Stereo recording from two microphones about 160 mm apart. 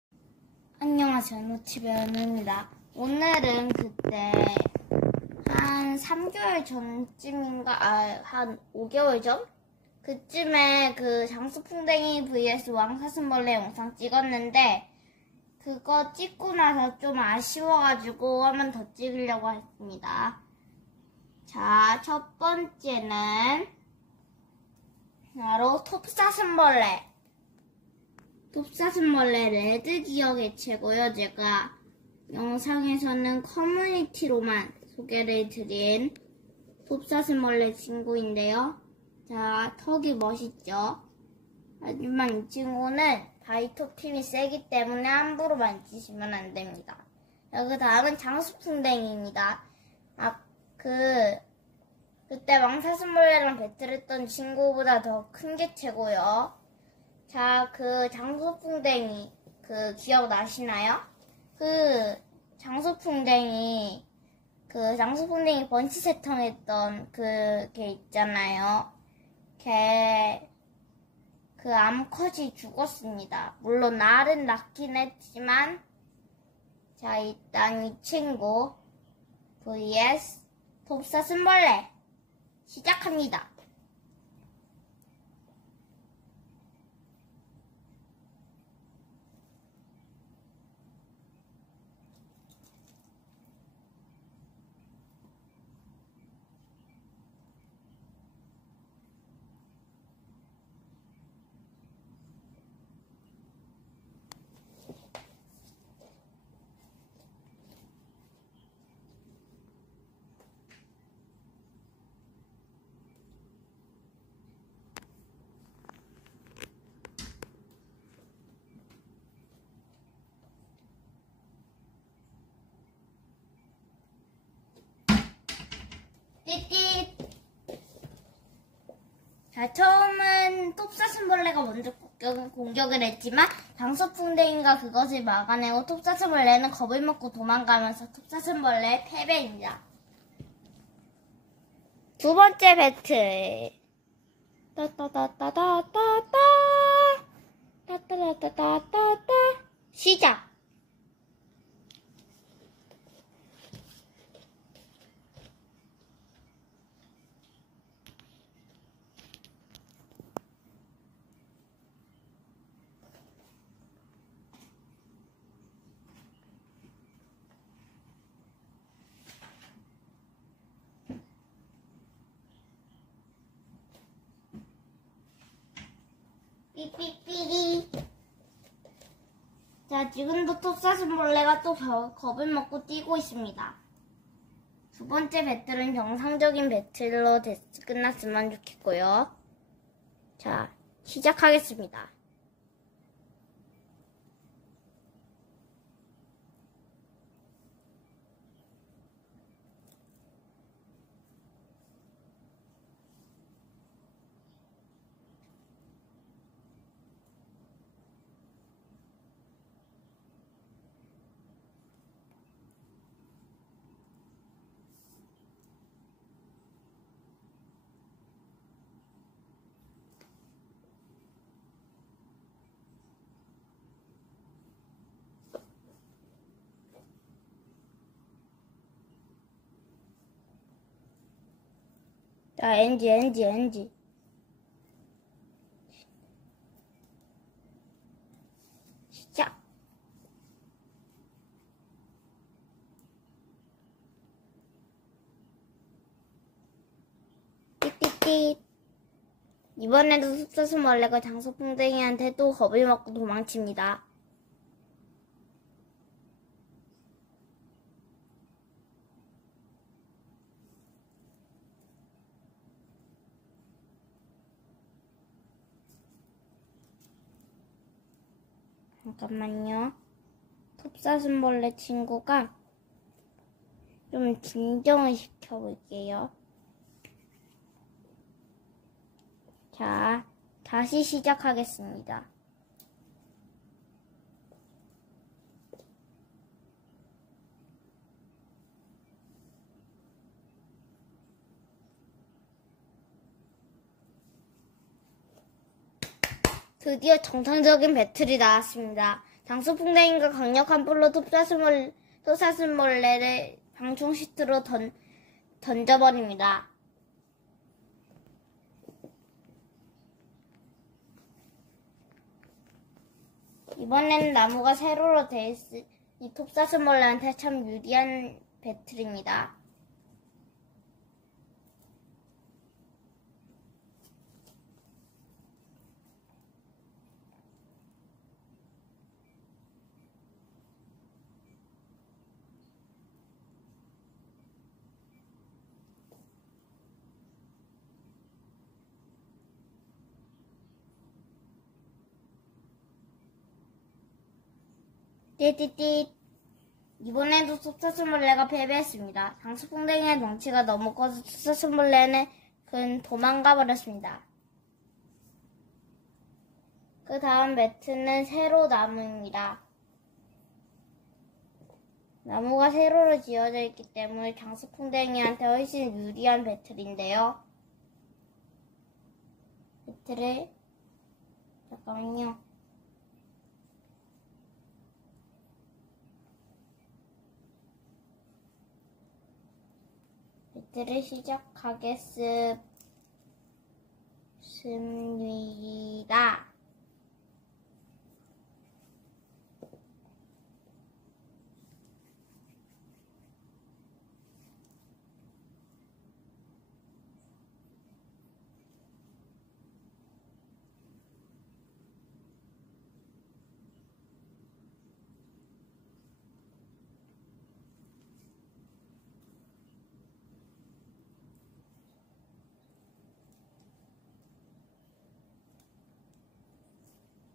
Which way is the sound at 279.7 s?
90° left.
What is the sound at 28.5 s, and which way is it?
A woman's voice, 65° left (ahead or behind).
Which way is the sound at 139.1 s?
90° left.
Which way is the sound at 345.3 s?
65° left (ahead or behind).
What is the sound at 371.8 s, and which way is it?
Speech, 80° left.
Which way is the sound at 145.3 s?
30° left (ahead or behind).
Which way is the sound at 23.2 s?
35° left (ahead or behind).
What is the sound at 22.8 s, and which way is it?
A woman's voice, 35° left (ahead or behind).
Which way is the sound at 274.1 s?
65° left (ahead or behind).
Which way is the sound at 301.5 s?
90° left.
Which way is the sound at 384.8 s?
65° left (ahead or behind).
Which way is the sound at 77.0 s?
70° left (ahead or behind).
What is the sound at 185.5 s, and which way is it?
A woman's voice, 75° left (ahead or behind).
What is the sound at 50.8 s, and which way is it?
A woman's voice, 70° left (ahead or behind).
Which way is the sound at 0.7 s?
90° left.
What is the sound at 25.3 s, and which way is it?
A woman's voice, 45° left (ahead or behind).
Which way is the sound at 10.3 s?
70° left (ahead or behind).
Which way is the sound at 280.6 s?
90° left.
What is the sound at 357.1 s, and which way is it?
Speech, 70° left (ahead or behind).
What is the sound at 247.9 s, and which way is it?
Hands, 45° left (ahead or behind).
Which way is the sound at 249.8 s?
70° left (ahead or behind).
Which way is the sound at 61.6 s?
75° left (ahead or behind).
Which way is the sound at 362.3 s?
70° left (ahead or behind).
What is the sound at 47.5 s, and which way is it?
A woman's voice, 80° left.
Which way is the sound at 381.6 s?
65° left (ahead or behind).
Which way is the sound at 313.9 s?
60° left (ahead or behind).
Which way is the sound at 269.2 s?
60° left (ahead or behind).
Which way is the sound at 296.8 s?
75° left (ahead or behind).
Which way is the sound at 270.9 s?
60° left (ahead or behind).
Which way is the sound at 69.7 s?
65° left (ahead or behind).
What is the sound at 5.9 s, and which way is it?
A child's voice, 55° left (ahead or behind).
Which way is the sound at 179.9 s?
40° left (ahead or behind).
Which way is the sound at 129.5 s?
75° left (ahead or behind).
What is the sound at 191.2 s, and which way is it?
A woman's voice, 90° left.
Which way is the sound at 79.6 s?
65° left (ahead or behind).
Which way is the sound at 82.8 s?
80° left.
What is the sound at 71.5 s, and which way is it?
A child's voice, 70° left (ahead or behind).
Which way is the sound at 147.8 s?
40° left (ahead or behind).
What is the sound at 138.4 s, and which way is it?
A woman's voice, 90° left.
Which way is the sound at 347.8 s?
75° left (ahead or behind).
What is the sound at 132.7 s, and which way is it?
A woman's voice, 75° left (ahead or behind).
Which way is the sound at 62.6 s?
65° left (ahead or behind).